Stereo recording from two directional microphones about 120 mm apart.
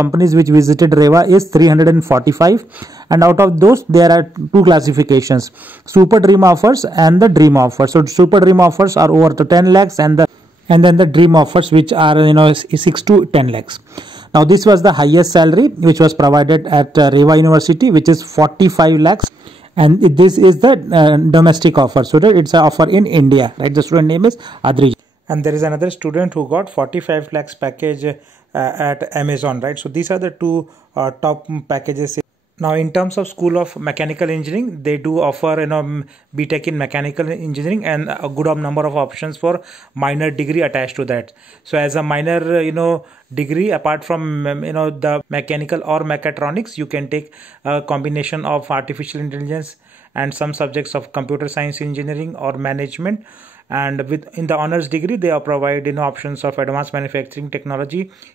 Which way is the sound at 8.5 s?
25° right (ahead or behind).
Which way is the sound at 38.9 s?
5° right (ahead or behind).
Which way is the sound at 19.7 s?
45° right (ahead or behind).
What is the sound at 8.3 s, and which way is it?
A man's voice, 40° right (ahead or behind).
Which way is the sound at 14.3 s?
30° right (ahead or behind).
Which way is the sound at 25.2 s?
25° right (ahead or behind).